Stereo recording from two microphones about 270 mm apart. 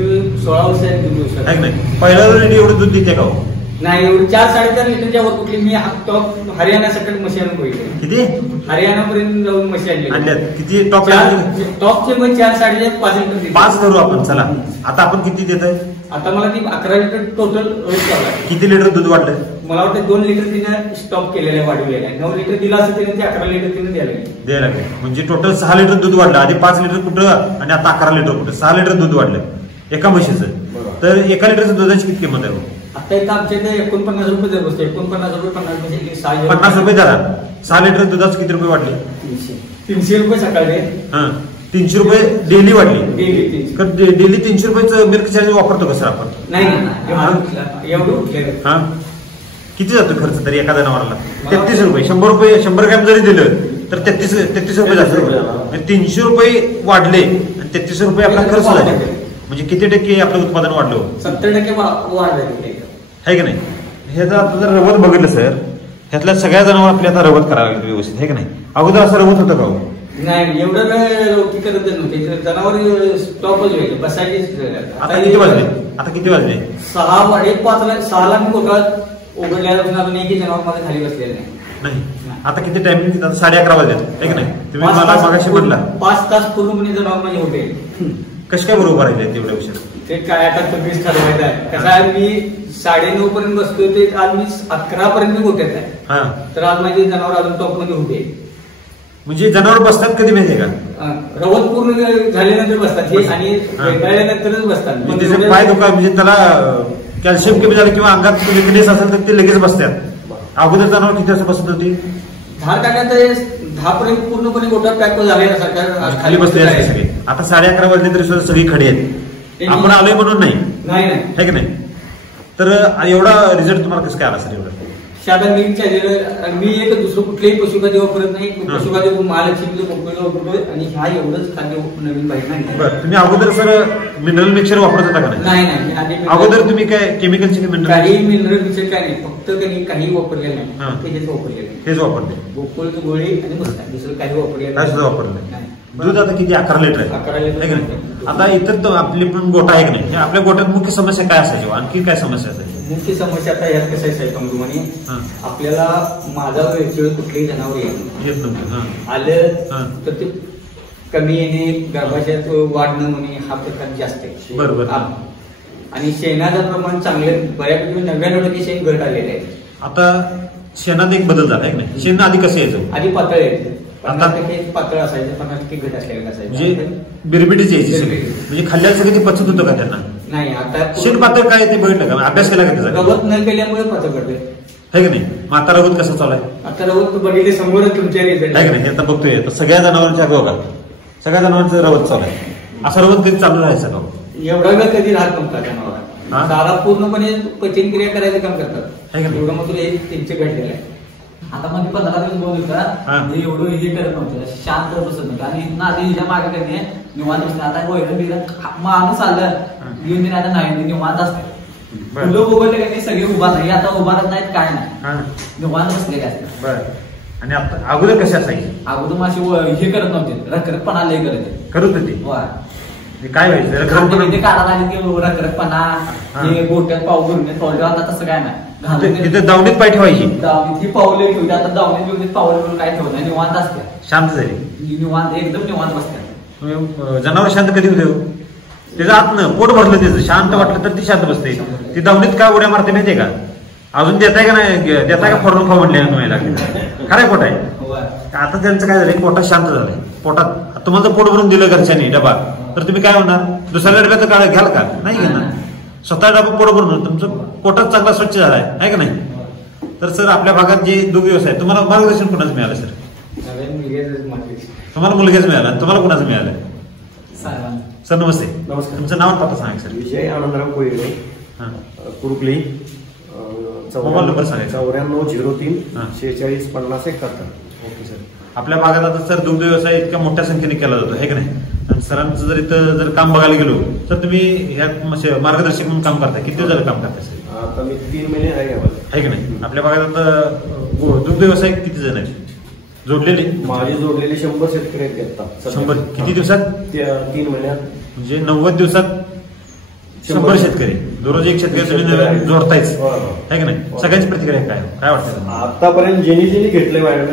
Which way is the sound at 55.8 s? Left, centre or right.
Centre.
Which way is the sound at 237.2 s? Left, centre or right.
Centre.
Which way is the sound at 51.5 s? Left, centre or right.
Centre.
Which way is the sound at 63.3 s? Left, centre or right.
Centre.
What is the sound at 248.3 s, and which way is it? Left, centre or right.
A man's voice, centre.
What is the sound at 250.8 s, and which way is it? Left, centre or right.
A man's voice, right.